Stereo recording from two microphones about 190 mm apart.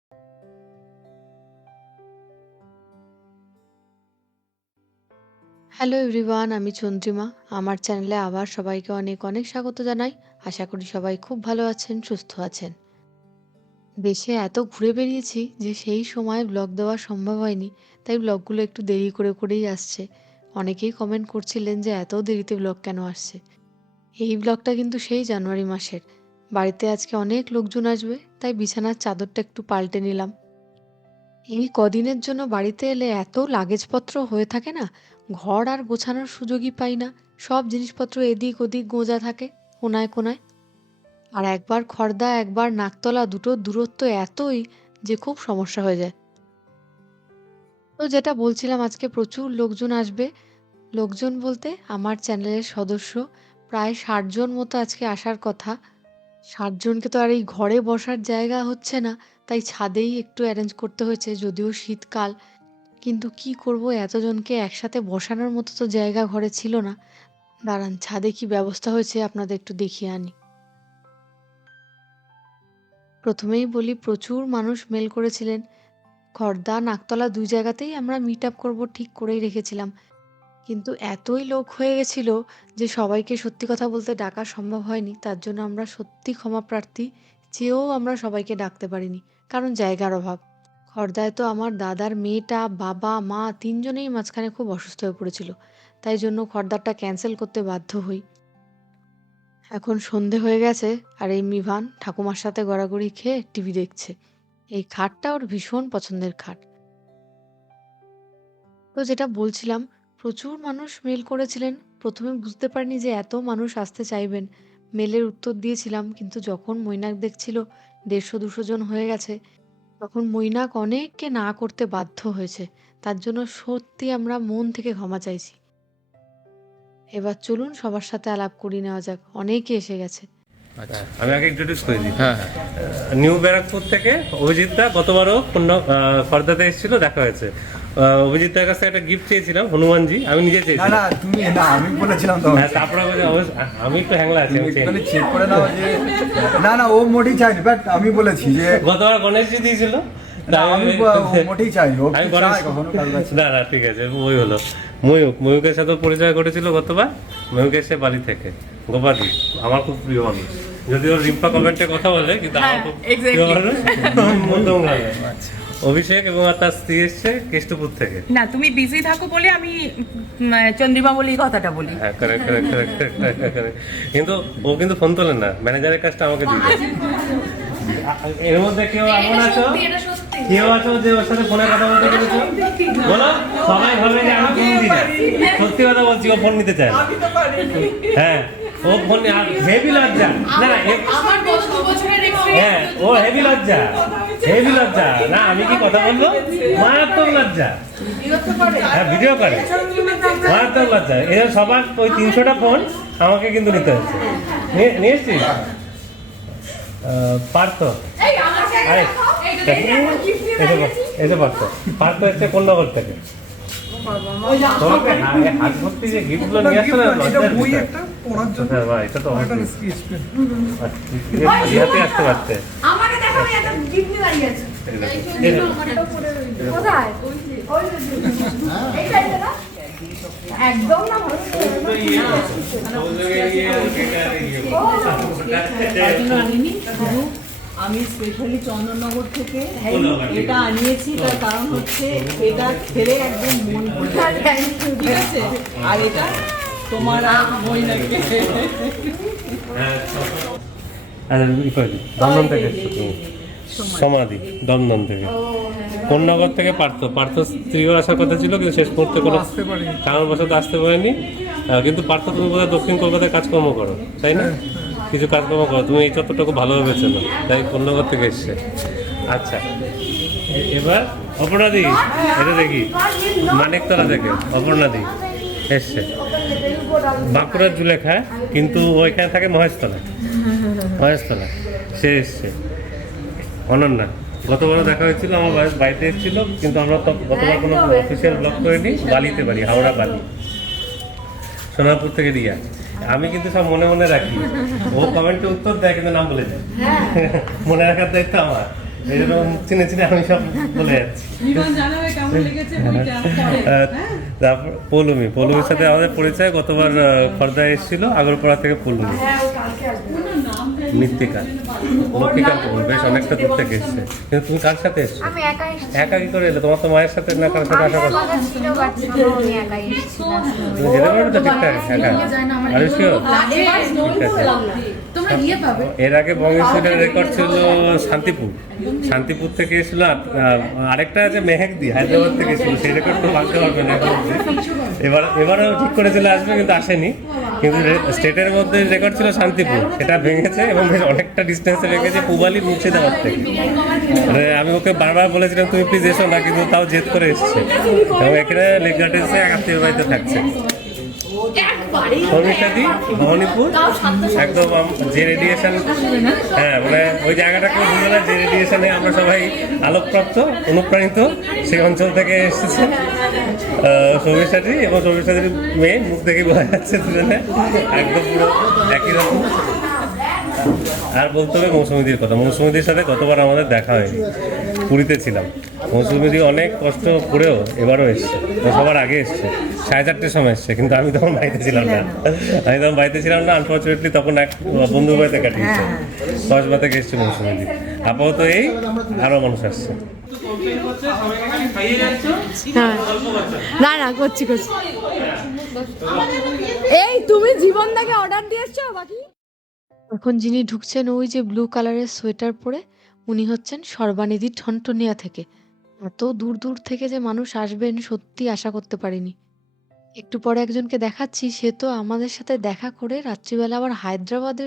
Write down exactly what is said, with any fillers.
Hello everyone, আমি চন্দ্রিমা। আমার চ্যানেলে আবার সবাইকে অনেক অনেক স্বাগত জানাই। আশা করি সবাই খুব ভালো আছেন, সুস্থ আছেন। দেশে এত ঘুরে বেরিয়েছি যে সেই সময় ব্লগ দেওয়া সম্ভব হয়নি, তাই ব্লগগুলো একটু দেরি করে করেই আসছে। অনেকেই কমেন্ট করছিলেন যে এত দেরিতে ব্লগ কেন আসছে। এই ব্লগটা কিন্তু সেই জানুয়ারি মাসের। বাড়িতে আজকে অনেক লোকজন আসবে, তাই বিছানার চাদরটা একটু পাল্টে নিলাম। এই কদিনের জন্য বাড়িতে এলে এত লাগেজপত্র হয়ে থাকে না, ঘর আর গোছানোর সুযোগই পাই না। সব জিনিসপত্র এদিক ওদিক গোঁজা থাকে কোনায় কোনায়। আর একবার খড়দা একবার নাকতলা, দুটোর দূরত্ব এতই যে খুব সমস্যা হয়ে যায়। তো যেটা বলছিলাম, আজকে প্রচুর লোকজন আসবে। লোকজন বলতে আমার চ্যানেলের সদস্য প্রায় ষাট জন মতো আজকে আসার কথা। ষাট জনকে তো আর এই ঘরে বসার জায়গা হচ্ছে না, তাই ছাদেই একটু অ্যারেঞ্জ করতে হয়েছে। যদিও শীতকাল, কিন্তু কি করব, এতজনকে একসাথে বসানোর মতো তো জায়গা ঘরে ছিল না। দাঁড়ান, ছাদে কি ব্যবস্থা হয়েছে আপনাদের একটু দেখিয়ে আনি। প্রথমেই বলি, প্রচুর মানুষ মেল করেছিলেন। খড়দা নাকতলা দুই জায়গাতেই আমরা মিট আপ করবো ঠিক করেই রেখেছিলাম, কিন্তু এতই লোক হয়ে গেছিল যে সবাইকে সত্যি কথা বলতে ডাকা সম্ভব হয়নি। তার জন্য আমরা সত্যি ক্ষমা প্রার্থী, চেয়েও আমরা সবাইকে ডাকতে পারিনি, কারণ জায়গার অভাব। খড়দায় তো আমার দাদার মেয়েটা, বাবা, মা তিনজনেই মাঝখানে খুব অসুস্থ হয়ে পড়েছিল, তাই জন্য খড়দারটা ক্যান্সেল করতে বাধ্য হই। এখন সন্ধে হয়ে গেছে, আর এই মিভান ঠাকুমার সাথে গড়াগড়ি খেয়ে টিভি দেখছে। এই খাটটা ওর ভীষণ পছন্দের খাট। তো যেটা বলছিলাম, প্রচুর মানুষ মেল করেছিলেন। প্রথমে বুঝতে পারিনি যে এত মানুষ আসতে চাইবেন। মেলের উত্তর দিয়েছিলাম, কিন্তু যখন মৈনাক দেখছিল দেড়শো দুশো জন হয়ে গেছে, তখন মৈনাক অনেককে না করতে বাধ্য হয়েছে। তার জন্য সত্যি আমরা মন থেকে ক্ষমা চাইছি। এবার চলুন সবার সাথে আলাপ করি নেওয়া যাক, অনেকে এসে গেছে। আমি আগে ইন্ট্রোডিউস করে দিই। হ্যাঁ, নিউ ব্যারাকপুর থেকে অভিজিৎ দা, গতবারও খড়দাতে এসেছিল, দেখা হয়েছে। অভিজিৎ দার কাছে একটা গিফট চেয়েছিলাম, হনুমানজি। আমি নিজে চেয়েছিলাম। না তুমি না, আমি বলেছিলাম তো। তারপরে আমি তো হ্যাংলা আছি, আমি চেক করে নাও যে না না ও মোটেই চাইনি, বাট আমি বলেছি যে গতবার গণেশজি দিয়েছিল, আমি মোটেই চাই ও চাই কখনো কার কাছে। না না ঠিক আছে, ওই হলো ময়ূক। ময়ূকের সাথে পরিচয় করেছিল গতবার। ময়ূক এসে বালি থেকে, গোপালি আমার খুব প্রিয় মানুষ। যদিও রিম্পা কমেন্টে কথা বলে, কিন্তু আমার খুব প্রিয় মানুষ। অভিষেক এবং তার স্ত্রী এসছে কেষ্টপুর থেকে। না তুমি বিজি থাকো বলে আমি চন্দ্রিমা বলি কথাটা বলি। হ্যাঁ কারেক্ট কারেক্ট কারেক্ট। কিন্তু ও কিন্তু ফোন তোলেন না, ম্যানেজারের কাজটা আমাকে দিয়ে দেয়। এর মধ্যে কেউ এমন আছো, কেউ আছো যে ওর সাথে ফোনে কথা বলতে পেরেছো? বলো। সবাই ভাবে যে আমি ফোন দিই না, সত্যি কথা বলছি, ও ফোন নিতে চায় না। হ্যাঁ ও ফোন হেভি লজ্জা। না আমার দশ বছরের এক্সপেরিয়েন্স। হ্যাঁ ও হেভি লজ্জা, হেভি লজ্জা। না আমি কি কথা বলবো, মারাত্মক লজ্জা। হ্যাঁ ভিডিও করে, মারাত্মক লজ্জা। এর সবার ওই তিনশোটা ফোন আমাকে কিন্তু নিতে হয়েছে। নিয়ে এসছি পার্থ, এসে পার্থ পার্থ এসছে কোন্নগর থেকে। একদম না আমি স্পেশালি চন্দননগর থেকে এটা আনিয়েছি, তার কারণ হচ্ছে এটা ফেলে একদম মন ঠিক আছে। আর এটা তোমার দমদম থেকে সমাধি, দমদম থেকে কোন্নগর থেকে পার্থ পার্থ স্ত্রীও আসার কথা ছিল, কিন্তু শেষ মুহূর্তে কোনো কারণবশত আসতে পারেনি। কিন্তু পার্থ তুমি বোধহয় দক্ষিণ কলকাতায় কাজকর্ম করো, তাই না? কিছু কাজকর্ম করো, তুমি এই চত্বরটাকে ভালোভাবে চেনো, তাই কোন্নগর থেকে এসছে। আচ্ছা, এবার অপর্ণাদি, এটা দেখি মানিকতলা থেকে অপর্ণাদি এসছে। বাঁকুড়ার জুলেখা, কিন্তু ওইখানে থাকে মহেশতলা, মহেশতলা সে এসছে। অনন্যা গতবারও দেখা হয়েছিল, আমার বাড়িতে এসেছিল, কিন্তু আমরা তো গতবার কোনো অফিসিয়াল ব্লগ করিনি। বালিতে বাড়ি, হাওড়া বালি। সোনারপুর থেকে রিয়া। আমি কিন্তু সব মনে মনে রাখি, ও কমেন্টে উত্তর দেয় কিন্তু নাম বলে যায়, মনে রাখার দায়িত্ব আমার। এরকম চিনে চিনে আমি সব বলে যাচ্ছি। তারপর পৌলমি, পৌলমির সাথে আমাদের পরিচয় গতবার খর্দায় এসেছিল, আগরপাড়া থেকে পৌলমি। মৃত্তিকা, লক্ষ্মীকান্ত বেশ অনেকটা দূর থেকে এসছে। কিন্তু তুমি কার সাথে এসছো? একা কি করে এলে? তোমার তো মায়ের সাথে না কার সাথে আসা কথা? তুমি যেতে পারবে তো ঠিকঠাক একা? আর এর আগে বঙ্গেশ্বরের রেকর্ড ছিল শান্তিপুর, শান্তিপুর থেকে এসেছিল। আরেকটা আছে মেহেকদি, হায়দ্রাবাদ থেকে এসেছিল, সেই রেকর্ড তো ভাবতে পারবে না। এবার এবারও ঠিক করেছিল আসবে, কিন্তু আসেনি। কিন্তু স্টেটের মধ্যে রেকর্ড ছিল শান্তিপুর, সেটা ভেঙেছে এবং অনেকটা ডিস্টেন্সে ভেঙেছে পুবালি মুর্শিদাবাদ থেকে। আমি ওকে বারবার বলেছিলাম তুমি প্লিজ এসো না, কিন্তু তাও জেদ করে এসছে এবং এখানে লেকঘাটে এসে আত্মীয় বাড়িতে থাকছে। শর্মিষ্ঠাদি ভবানীপুর, একদম যে রেডিয়েশন, হ্যাঁ মানে ওই জায়গাটাকে বুঝবে না, যে রেডিয়েশনে আমরা সবাই আলোকপ্রাপ্ত অনুপ্রাণিত, সেই অঞ্চল থেকে এসেছে শর্মিষ্ঠাদি এবং শর্মিষ্ঠাদির মেয়ে। মুখ দেখে বোঝা যাচ্ছে দুজনে একদম পুরো একই রকম। আর বলতে হবে মৌসুমীদির কথা। মৌসুমীদির সাথে গতবার আমাদের দেখা হয়নি, পুরীতে ছিলাম। মৌসুমীদি অনেক কষ্ট করেও এবারও এসছে, সবার আগে এসছে, সাড়ে চারটের সময় এসছে, কিন্তু আমি তখন বাড়িতে ছিলাম না। আমি তখন বাড়িতে ছিলাম না আনফর্চুনেটলি, তখন এক বন্ধুর বাড়িতে কাটিয়েছে। কসবা থেকে এসছে মৌসুমীদি। আপাতত এই আরও মানুষ আসছে। না না করছি করছি। এই তুমি জীবনদাকে অর্ডার দিয়েছো বাকি? এখন যিনি ঢুকছেন ওই যে ব্লু কালারের সোয়েটার পরে, উনি হচ্ছেন সর্বানিধি ঠনটনিয়া থেকে। এত দূর দূর থেকে যে মানুষ আসবেন সত্যি আশা করতে পারিনি। একটু পরে একজনকে দেখাচ্ছি, সে তো আমাদের সাথে দেখা করে রাত্রিবেলা আবার হায়দ্রাবাদের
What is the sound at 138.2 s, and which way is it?
A man's voice, 25° right (ahead or behind).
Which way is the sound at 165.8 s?
25° right (ahead or behind).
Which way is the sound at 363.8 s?
50° right (ahead or behind).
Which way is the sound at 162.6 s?
5° left (ahead or behind).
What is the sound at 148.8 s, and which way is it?
A man's voice, 25° right (ahead or behind).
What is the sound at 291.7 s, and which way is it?
A man's voice, 60° right (ahead or behind).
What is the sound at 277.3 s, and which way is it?
A man's voice, 60° right (ahead or behind).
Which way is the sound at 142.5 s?
20° right (ahead or behind).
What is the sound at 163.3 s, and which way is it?
Speech, 20° left (ahead or behind).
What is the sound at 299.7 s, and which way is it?
Speech, 60° right (ahead or behind).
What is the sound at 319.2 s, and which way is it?
A woman's voice, 30° left (ahead or behind).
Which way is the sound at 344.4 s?
50° right (ahead or behind).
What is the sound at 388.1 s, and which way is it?
A man's voice, 55° right (ahead or behind).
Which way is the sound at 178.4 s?
25° right (ahead or behind).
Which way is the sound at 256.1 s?
45° left (ahead or behind).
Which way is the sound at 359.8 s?
50° right (ahead or behind).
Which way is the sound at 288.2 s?
60° right (ahead or behind).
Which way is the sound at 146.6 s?
5° left (ahead or behind).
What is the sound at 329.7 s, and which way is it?
A man's voice, 55° right (ahead or behind).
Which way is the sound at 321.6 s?
60° right (ahead or behind).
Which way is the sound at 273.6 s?
55° right (ahead or behind).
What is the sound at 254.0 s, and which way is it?
A man's voice, 50° left (ahead or behind).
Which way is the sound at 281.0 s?
45° right (ahead or behind).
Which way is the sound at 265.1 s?
30° left (ahead or behind).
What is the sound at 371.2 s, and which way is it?
A man's voice, 55° right (ahead or behind).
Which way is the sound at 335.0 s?
60° right (ahead or behind).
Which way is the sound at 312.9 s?
65° right (ahead or behind).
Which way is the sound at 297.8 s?
60° right (ahead or behind).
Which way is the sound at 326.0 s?
60° right (ahead or behind).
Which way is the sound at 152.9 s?
20° right (ahead or behind).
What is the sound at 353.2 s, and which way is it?
A man's voice, 60° right (ahead or behind).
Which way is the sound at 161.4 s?
15° left (ahead or behind).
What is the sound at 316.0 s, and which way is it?
Speech, 55° right (ahead or behind).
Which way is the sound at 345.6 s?
55° right (ahead or behind).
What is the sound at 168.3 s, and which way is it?
A woman's voice, 55° left (ahead or behind).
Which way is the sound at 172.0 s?
20° right (ahead or behind).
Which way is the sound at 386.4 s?
50° right (ahead or behind).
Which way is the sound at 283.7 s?
50° right (ahead or behind).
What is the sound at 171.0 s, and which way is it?
Speech, 25° left (ahead or behind).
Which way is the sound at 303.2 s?
60° right (ahead or behind).